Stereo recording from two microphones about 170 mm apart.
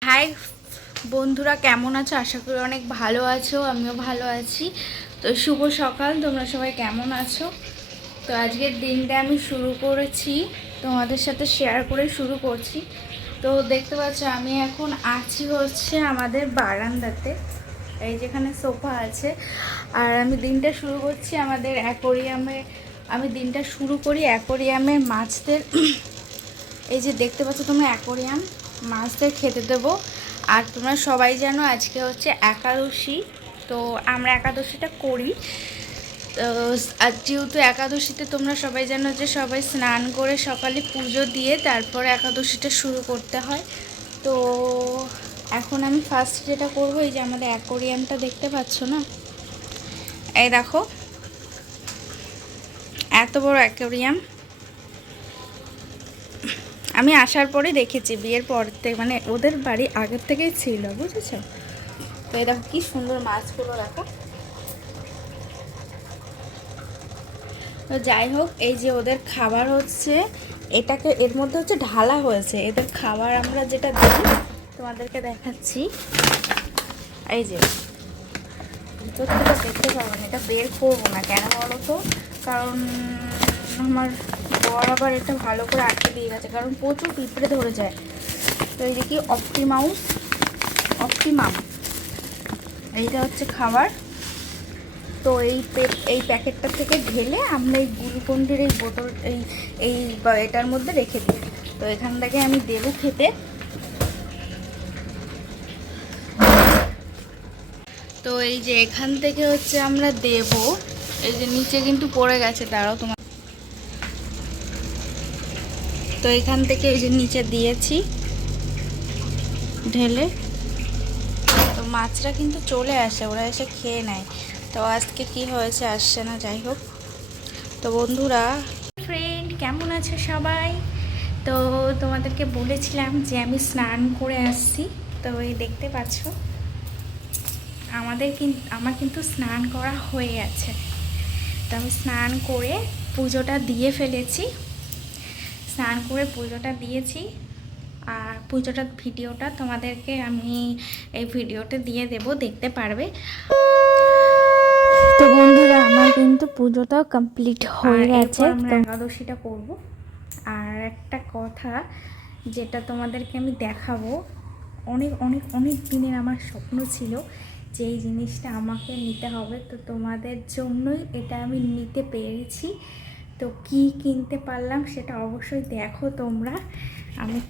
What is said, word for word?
High বন্ধুরা, কেমন আছো? আশা করি অনেক ভালো আছো, আমিও ভালো আছি। তো শুভ সকাল, তোমরা সবাই কেমন আছো? তো আজকের দিনটা আমি শুরু করেছি তোমাদের সাথে শেয়ার করে শুরু করছি। তো দেখতে পাচ্ছ আমি এখন আছি হচ্ছে আমাদের বারান্দাতে, এই যেখানে সোফা আছে। আর আমি দিনটা শুরু করছি আমাদের অ্যাকোরিয়ামে, আমি দিনটা শুরু করি অ্যাকোরিয়ামের মাছদের, এই যে দেখতে পাচ্ছ তোমরা অ্যাকোরিয়াম, মাছদের খেতে দেবো। আর তোমরা সবাই জানো আজকে হচ্ছে একাদশী, তো আমরা একাদশীটা করি। তো আর যেহেতু একাদশীতে তোমরা সবাই জানো যে সবাই স্নান করে সকালে পুজো দিয়ে তারপরে একাদশীটা শুরু করতে হয়। তো এখন আমি ফার্স্ট যেটা করবো, এই যে আমাদের অ্যাকোরিয়ামটা দেখতে পাচ্ছ না, এই দেখো এত বড় অ্যাকোরিয়াম। আমি আসার পরে দেখেছি, বিয়ের পর থেকে, মানে ওদের বাড়ি আগের থেকেই ছিল, বুঝেছ? তো এই দেখো কি সুন্দর মাছগুলো রাখা। তো যাই হোক, এই যে ওদের খাবার হচ্ছে এটাকে, এর মধ্যে হচ্ছে ঢালা হয়েছে এদের খাবার। আমরা যেটা দিই তোমাদেরকে দেখাচ্ছি, এই যে ভিতর থেকে দেখতে পাবেন, এটা বের করবো না কেন বলো তো, কারণ আমার বর আবার এটা ভালো করে আটকে দিয়ে গেছে, কারণ প্রচুর পিঁপড়ে ধরে যায়। তো এই দেখি অপটিমাউস, অপটিমাম, এইটা হচ্ছে খাবার। তো এই এই প্যাকেটটা থেকে ঢেলে আমরা এই গ্লুকন্ডির এই বোতল এই এই এটার মধ্যে রেখে দিই। তো এখান থেকে আমি দেবো খেতে। তো এই যে এখান থেকে হচ্ছে আমরা দেব, এই যে নিচে কিন্তু পড়ে গেছে, তারাও তোমার। তো এখান থেকে এই যে নিচে দিয়েছি ঢেলে, তো মাছরা কিন্তু চলে আসে, ওরা এসে খেয়ে নেয়। তো আজকে কি হয়েছে আসছে না, যাই হোক। তো বন্ধুরা, ফ্রেন্ড কেমন আছে সবাই? তো তোমাদেরকে বলেছিলাম যে আমি স্নান করে আসছি। তো এই দেখতে পাচ্ছ আমাদের কিন্তু আমার কিন্তু স্নান করা হয়ে গেছে। তো আমি স্নান করে পুজোটা দিয়ে ফেলেছি, স্নান করে পুজোটা দিয়েছি। আর পুজোটার ভিডিওটা তোমাদেরকে আমি এই ভিডিওতে দিয়ে দেব, দেখতে পারবে। তো বন্ধুরা, আমার কিন্তু পুজোটাও কমপ্লিট হয়ে গেছে। আমরা একাদশীটা করব। আর একটা কথা যেটা তোমাদেরকে আমি দেখাবো, অনেক অনেক অনেক দিনের আমার স্বপ্ন ছিল যে এই জিনিসটা আমাকে নিতে হবে। তো তোমাদের জন্যই এটা আমি নিতে পেরেছি। তো কি কিনতে পারলাম সেটা অবশ্যই দেখো তোমরা। আমি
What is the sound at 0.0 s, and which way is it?
Writing, 5° left (ahead or behind).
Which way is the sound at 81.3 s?
10° left (ahead or behind).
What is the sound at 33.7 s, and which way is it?
Speech, centre (ahead or behind).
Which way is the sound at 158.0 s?
25° right (ahead or behind).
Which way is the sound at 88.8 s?
20° left (ahead or behind).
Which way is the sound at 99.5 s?
20° left (ahead or behind).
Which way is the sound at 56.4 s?
5° left (ahead or behind).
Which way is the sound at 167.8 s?
20° left (ahead or behind).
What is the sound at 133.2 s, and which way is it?
A woman's voice, 15° left (ahead or behind).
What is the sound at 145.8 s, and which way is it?
A woman's voice, centre (ahead or behind).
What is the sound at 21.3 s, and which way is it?
A woman's voice, centre (ahead or behind).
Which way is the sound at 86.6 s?
30° left (ahead or behind).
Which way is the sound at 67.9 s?
35° left (ahead or behind).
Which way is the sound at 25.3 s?
20° right (ahead or behind).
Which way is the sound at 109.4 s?
20° right (ahead or behind).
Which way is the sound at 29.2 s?
25° right (ahead or behind).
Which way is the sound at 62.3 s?
35° left (ahead or behind).